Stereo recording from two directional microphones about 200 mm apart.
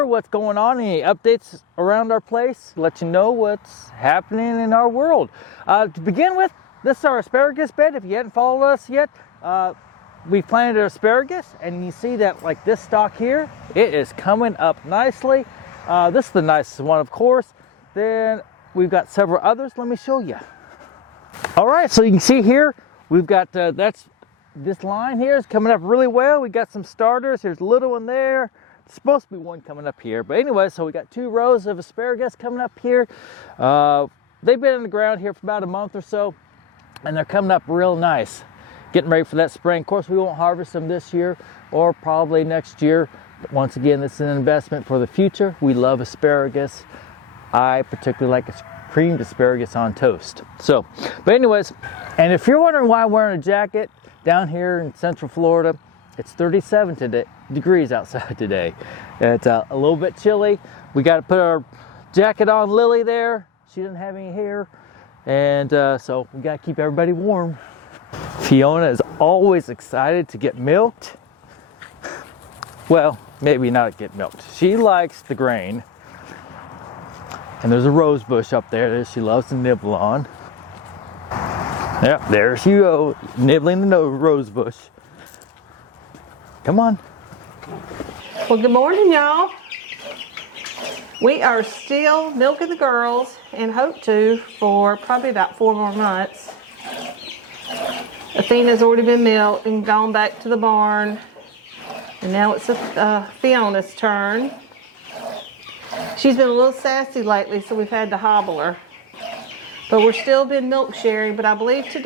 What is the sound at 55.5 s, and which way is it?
Speech, 15° left (ahead or behind).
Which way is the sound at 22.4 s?
15° left (ahead or behind).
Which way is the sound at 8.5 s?
10° left (ahead or behind).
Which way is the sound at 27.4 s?
5° left (ahead or behind).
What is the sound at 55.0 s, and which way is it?
Speech, 5° left (ahead or behind).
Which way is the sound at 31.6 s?
10° left (ahead or behind).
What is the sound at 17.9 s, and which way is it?
Speech, 10° left (ahead or behind).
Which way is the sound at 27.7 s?
15° left (ahead or behind).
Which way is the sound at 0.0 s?
10° left (ahead or behind).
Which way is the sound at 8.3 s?
25° left (ahead or behind).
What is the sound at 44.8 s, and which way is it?
Speech, 10° left (ahead or behind).